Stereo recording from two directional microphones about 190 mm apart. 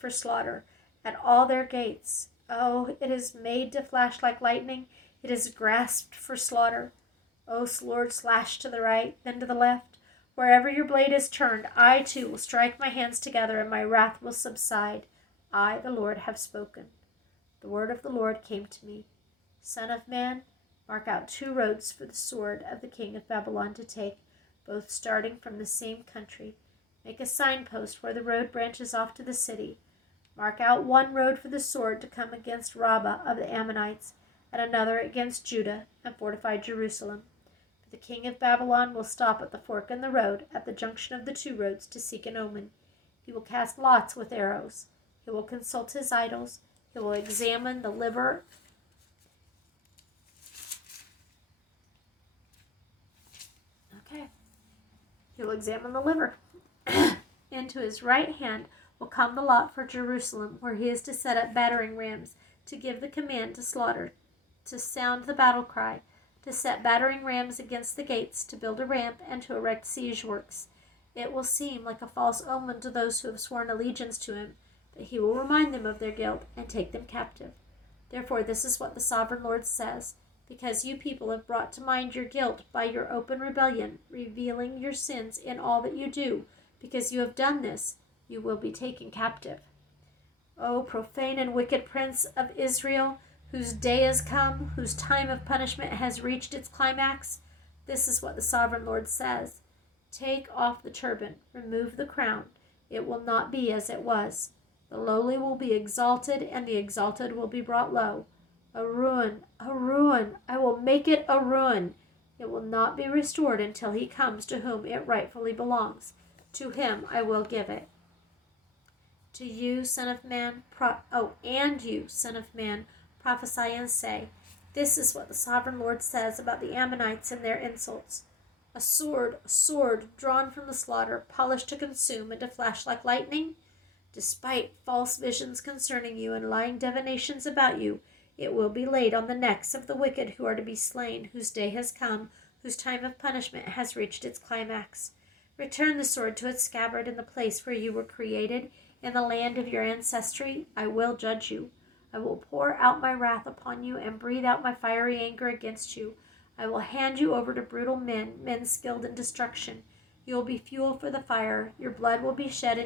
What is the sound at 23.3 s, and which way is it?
Speech, 15° left (ahead or behind).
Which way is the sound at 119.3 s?
15° left (ahead or behind).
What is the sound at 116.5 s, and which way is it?
Speech, 15° left (ahead or behind).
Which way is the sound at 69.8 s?
15° left (ahead or behind).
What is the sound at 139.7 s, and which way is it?
Speech, 15° left (ahead or behind).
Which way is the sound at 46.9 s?
15° left (ahead or behind).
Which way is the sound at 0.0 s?
15° left (ahead or behind).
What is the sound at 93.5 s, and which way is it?
A woman's voice, 15° left (ahead or behind).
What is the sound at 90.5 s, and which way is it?
A woman's voice, 15° left (ahead or behind).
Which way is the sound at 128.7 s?
15° left (ahead or behind).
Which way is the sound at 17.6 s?
15° left (ahead or behind).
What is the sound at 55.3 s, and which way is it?
A woman's voice, 15° left (ahead or behind).